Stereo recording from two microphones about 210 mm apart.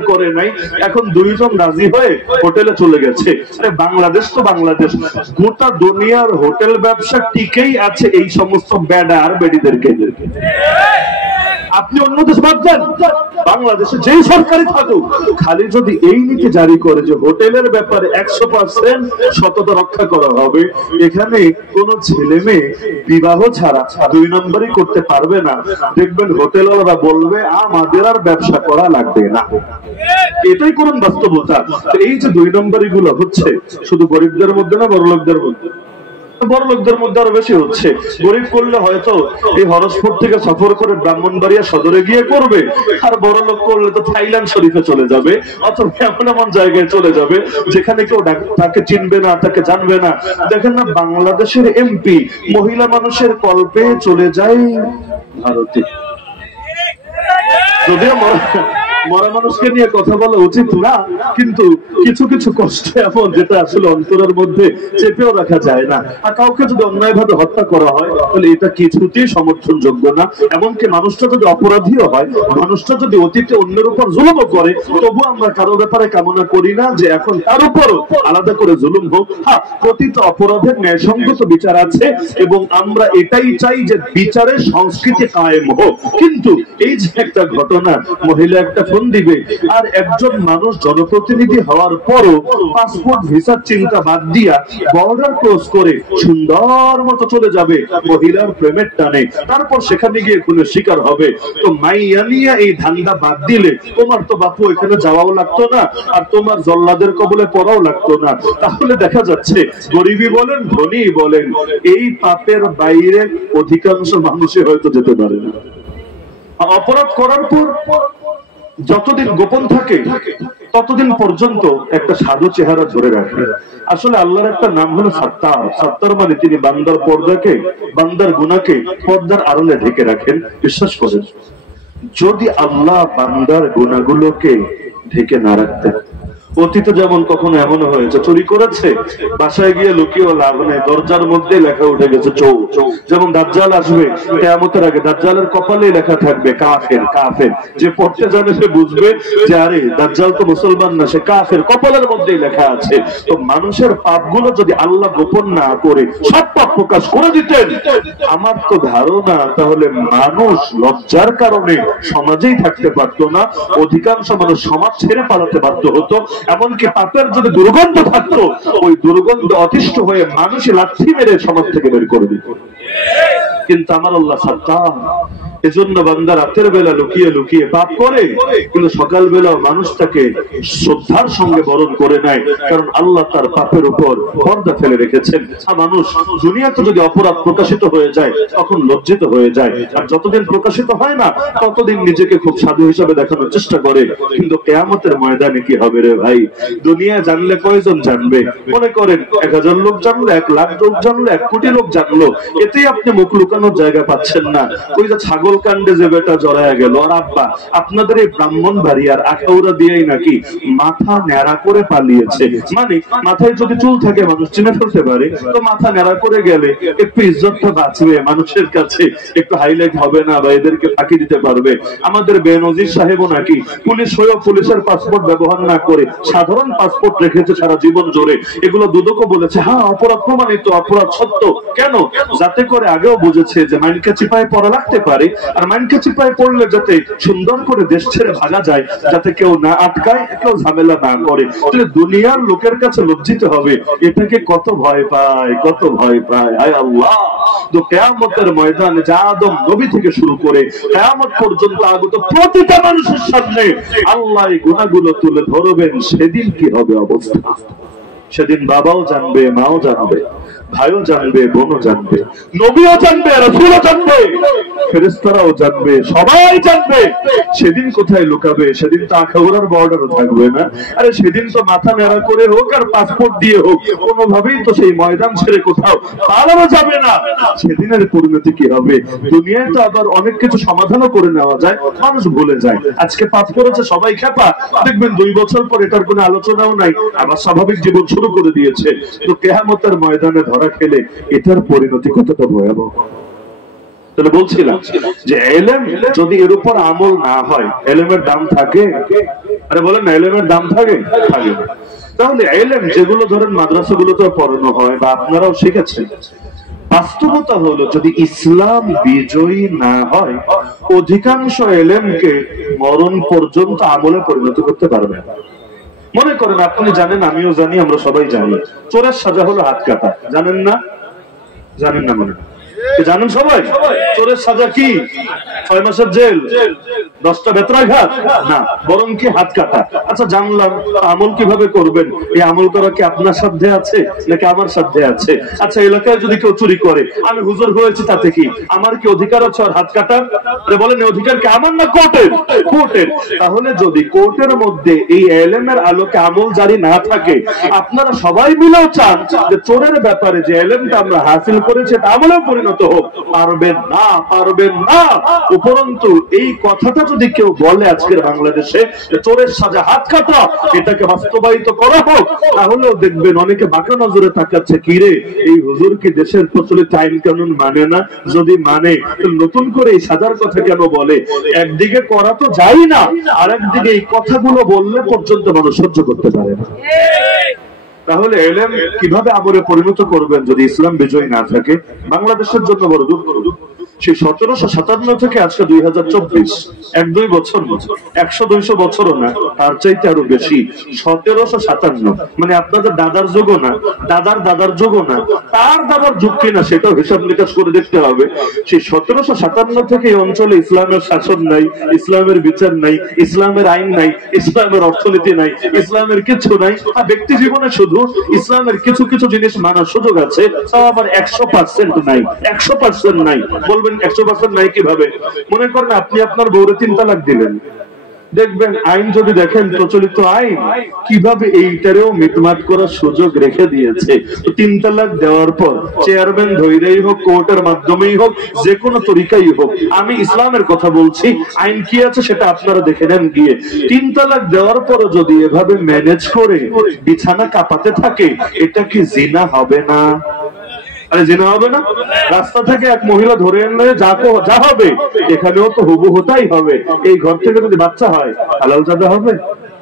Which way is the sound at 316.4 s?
35° right (ahead or behind).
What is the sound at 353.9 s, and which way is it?
A man's voice, 40° right (ahead or behind).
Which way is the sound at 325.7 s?
40° right (ahead or behind).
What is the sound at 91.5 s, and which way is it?
A man's voice, 25° right (ahead or behind).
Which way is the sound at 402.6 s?
40° right (ahead or behind).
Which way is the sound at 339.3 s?
35° right (ahead or behind).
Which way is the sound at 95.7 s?
40° right (ahead or behind).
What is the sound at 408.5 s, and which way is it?
A man's voice, 40° right (ahead or behind).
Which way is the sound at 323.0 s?
40° right (ahead or behind).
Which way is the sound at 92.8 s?
35° right (ahead or behind).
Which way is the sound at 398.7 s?
40° right (ahead or behind).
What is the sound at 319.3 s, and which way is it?
A man's voice, 35° right (ahead or behind).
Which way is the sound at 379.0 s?
35° right (ahead or behind).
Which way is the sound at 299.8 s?
35° right (ahead or behind).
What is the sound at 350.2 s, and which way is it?
A man's voice, 35° right (ahead or behind).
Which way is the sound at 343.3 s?
40° right (ahead or behind).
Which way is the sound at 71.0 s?
35° right (ahead or behind).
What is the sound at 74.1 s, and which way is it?
A man's voice, 45° right (ahead or behind).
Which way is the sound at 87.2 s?
35° right (ahead or behind).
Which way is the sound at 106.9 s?
40° right (ahead or behind).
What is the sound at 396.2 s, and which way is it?
Speech, 40° right (ahead or behind).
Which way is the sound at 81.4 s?
35° right (ahead or behind).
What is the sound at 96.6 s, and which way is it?
Speech, 25° right (ahead or behind).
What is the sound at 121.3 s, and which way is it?
A man's voice, 40° right (ahead or behind).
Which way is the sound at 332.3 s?
35° right (ahead or behind).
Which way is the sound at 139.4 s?
40° right (ahead or behind).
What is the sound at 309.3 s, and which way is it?
A man's voice, 40° right (ahead or behind).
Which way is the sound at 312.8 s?
40° right (ahead or behind).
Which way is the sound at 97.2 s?
40° right (ahead or behind).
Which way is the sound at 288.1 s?
40° right (ahead or behind).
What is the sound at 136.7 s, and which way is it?
A man's voice, 40° right (ahead or behind).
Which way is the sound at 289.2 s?
55° right (ahead or behind).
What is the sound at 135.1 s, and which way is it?
A man's voice, 35° right (ahead or behind).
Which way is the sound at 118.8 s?
45° right (ahead or behind).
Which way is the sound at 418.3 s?
40° right (ahead or behind).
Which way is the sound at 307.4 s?
40° right (ahead or behind).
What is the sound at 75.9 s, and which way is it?
A man's voice, 35° right (ahead or behind).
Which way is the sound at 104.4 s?
40° right (ahead or behind).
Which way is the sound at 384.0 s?
40° right (ahead or behind).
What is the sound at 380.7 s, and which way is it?
Speech, 40° right (ahead or behind).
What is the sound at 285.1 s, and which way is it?
A man's voice, 40° right (ahead or behind).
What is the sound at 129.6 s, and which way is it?
A man's voice, 35° right (ahead or behind).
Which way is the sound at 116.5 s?
40° right (ahead or behind).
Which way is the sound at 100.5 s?
40° right (ahead or behind).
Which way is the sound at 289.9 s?
40° right (ahead or behind).